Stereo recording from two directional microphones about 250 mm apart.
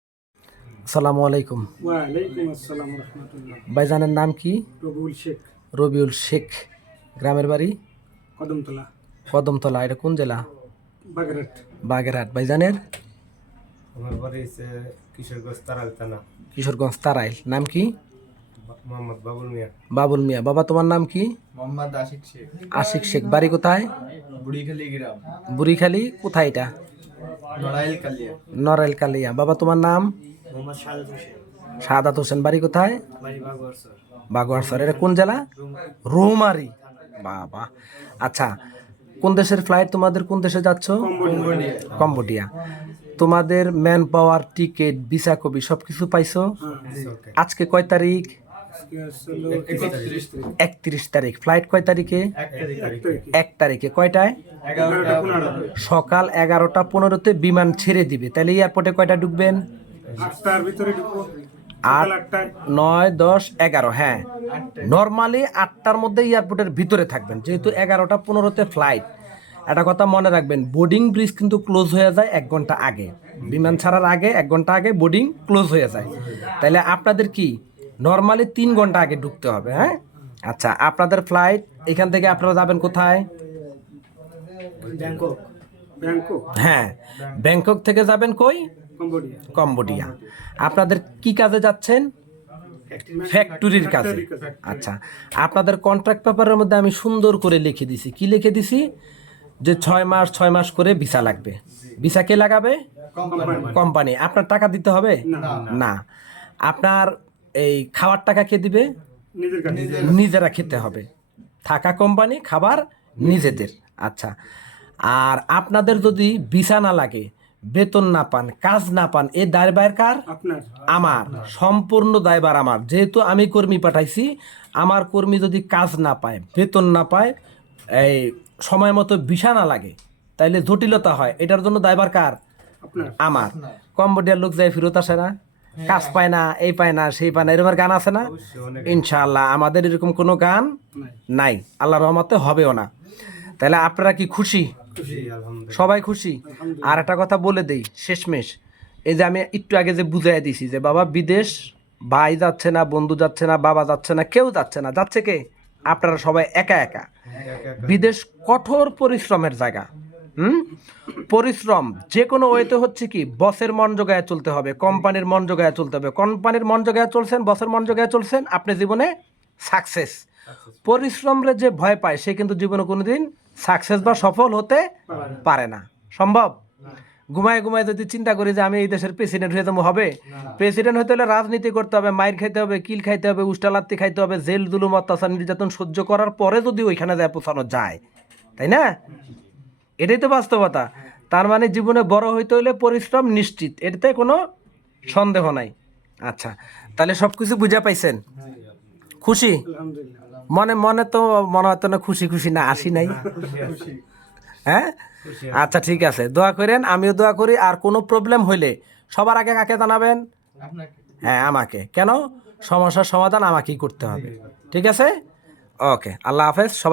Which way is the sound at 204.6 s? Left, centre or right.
Centre.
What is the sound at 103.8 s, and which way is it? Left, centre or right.
Speech, right.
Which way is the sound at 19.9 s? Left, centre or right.
Centre.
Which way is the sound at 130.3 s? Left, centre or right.
Right.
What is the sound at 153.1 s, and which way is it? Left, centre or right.
Speech, centre.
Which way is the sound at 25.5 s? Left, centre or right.
Centre.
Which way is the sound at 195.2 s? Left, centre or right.
Centre.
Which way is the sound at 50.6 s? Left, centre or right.
Centre.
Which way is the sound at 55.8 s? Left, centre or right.
Centre.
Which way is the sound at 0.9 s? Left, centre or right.
Centre.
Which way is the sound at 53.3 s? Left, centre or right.
Centre.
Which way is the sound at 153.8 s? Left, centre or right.
Centre.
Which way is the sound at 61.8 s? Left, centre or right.
Centre.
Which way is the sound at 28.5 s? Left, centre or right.
Centre.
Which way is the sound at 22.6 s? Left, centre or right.
Centre.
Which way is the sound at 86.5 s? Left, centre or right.
Right.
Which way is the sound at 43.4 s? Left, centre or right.
Centre.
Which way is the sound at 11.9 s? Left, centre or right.
Centre.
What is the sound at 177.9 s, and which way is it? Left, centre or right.
Speech, centre.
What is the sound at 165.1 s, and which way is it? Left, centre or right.
Speech, centre.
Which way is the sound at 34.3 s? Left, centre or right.
Centre.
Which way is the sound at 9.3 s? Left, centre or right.
Centre.